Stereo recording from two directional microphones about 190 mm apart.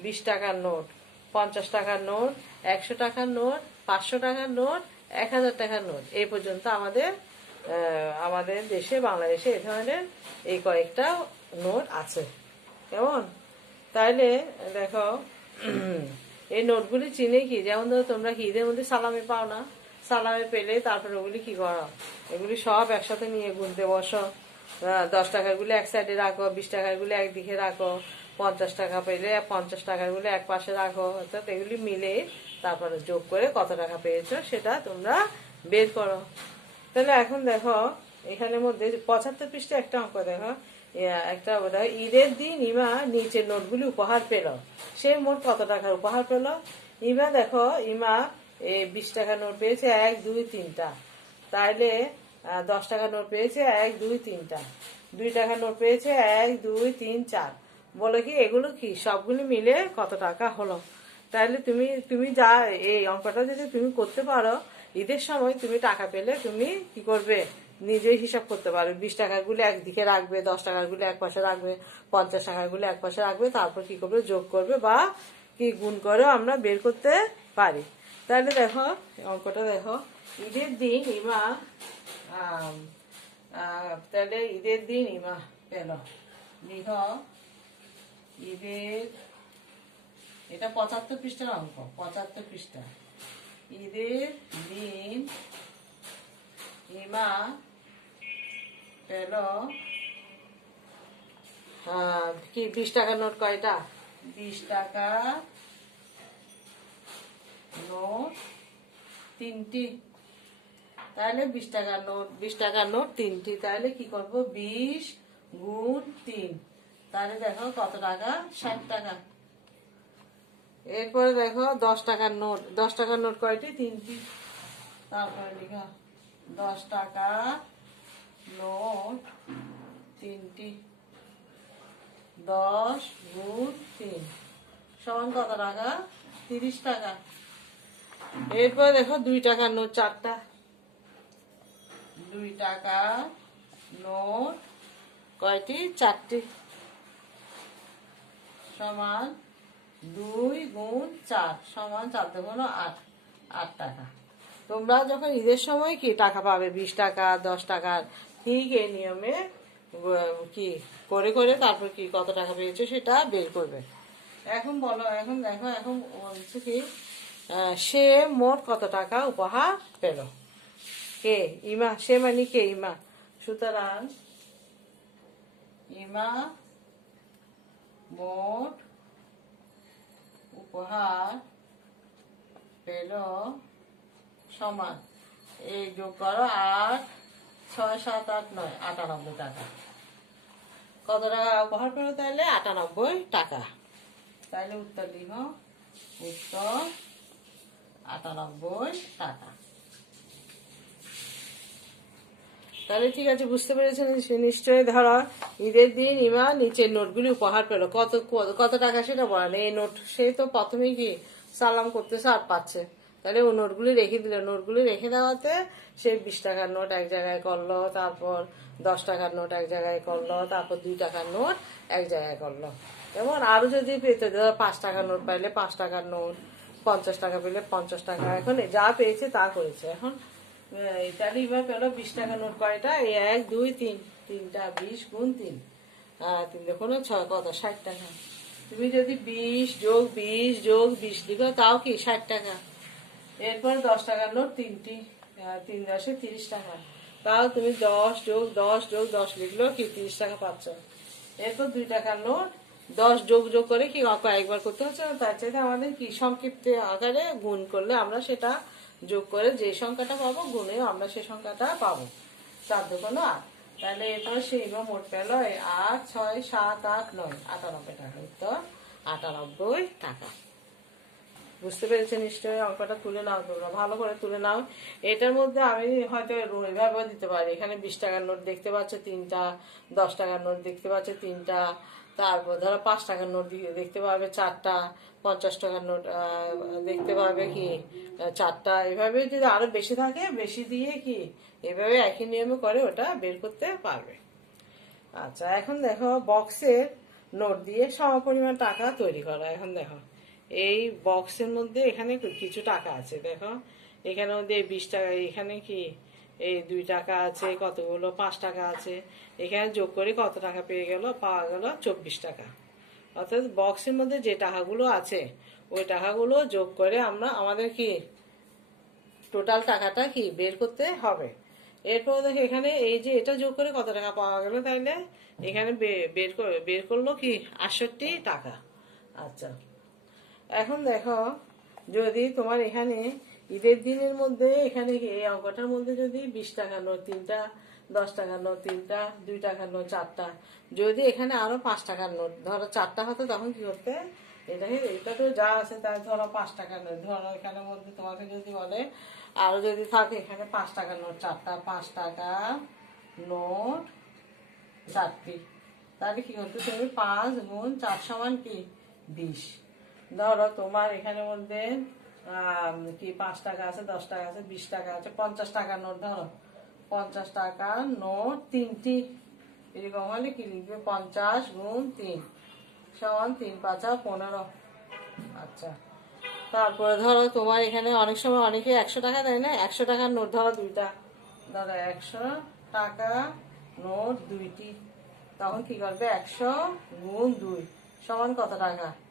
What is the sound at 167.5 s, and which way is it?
A woman's voice, 30° left (ahead or behind).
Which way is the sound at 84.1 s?
30° left (ahead or behind).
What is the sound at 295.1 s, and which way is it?
Speech, 20° left (ahead or behind).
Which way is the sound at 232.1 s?
30° left (ahead or behind).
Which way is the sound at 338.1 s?
20° left (ahead or behind).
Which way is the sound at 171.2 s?
10° left (ahead or behind).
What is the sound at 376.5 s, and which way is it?
Speech, 25° left (ahead or behind).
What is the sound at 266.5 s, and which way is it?
Speech, 25° left (ahead or behind).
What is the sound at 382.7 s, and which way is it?
Speech, 20° left (ahead or behind).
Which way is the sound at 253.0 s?
30° left (ahead or behind).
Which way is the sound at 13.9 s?
10° left (ahead or behind).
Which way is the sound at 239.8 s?
25° left (ahead or behind).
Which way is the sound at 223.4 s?
10° left (ahead or behind).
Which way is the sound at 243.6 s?
25° left (ahead or behind).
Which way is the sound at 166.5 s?
20° left (ahead or behind).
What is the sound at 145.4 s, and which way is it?
Speech, 30° left (ahead or behind).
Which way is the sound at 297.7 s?
20° left (ahead or behind).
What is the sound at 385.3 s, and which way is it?
Speech, 15° left (ahead or behind).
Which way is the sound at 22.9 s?
5° left (ahead or behind).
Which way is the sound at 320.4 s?
20° left (ahead or behind).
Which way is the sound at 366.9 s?
20° left (ahead or behind).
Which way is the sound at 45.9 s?
20° left (ahead or behind).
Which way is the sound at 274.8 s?
30° left (ahead or behind).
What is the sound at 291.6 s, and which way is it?
Speech, 30° left (ahead or behind).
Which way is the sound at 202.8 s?
30° left (ahead or behind).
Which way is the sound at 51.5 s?
15° left (ahead or behind).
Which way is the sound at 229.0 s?
15° left (ahead or behind).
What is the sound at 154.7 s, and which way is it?
A woman's voice, 20° left (ahead or behind).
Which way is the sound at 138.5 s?
30° left (ahead or behind).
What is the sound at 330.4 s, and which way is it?
Speech, 25° left (ahead or behind).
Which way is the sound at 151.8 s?
15° left (ahead or behind).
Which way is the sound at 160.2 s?
30° left (ahead or behind).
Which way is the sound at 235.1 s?
30° left (ahead or behind).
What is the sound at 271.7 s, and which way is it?
Speech, 10° left (ahead or behind).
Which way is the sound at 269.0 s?
25° left (ahead or behind).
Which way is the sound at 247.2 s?
30° left (ahead or behind).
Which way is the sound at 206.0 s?
20° left (ahead or behind).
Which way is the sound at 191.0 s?
25° left (ahead or behind).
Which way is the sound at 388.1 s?
15° left (ahead or behind).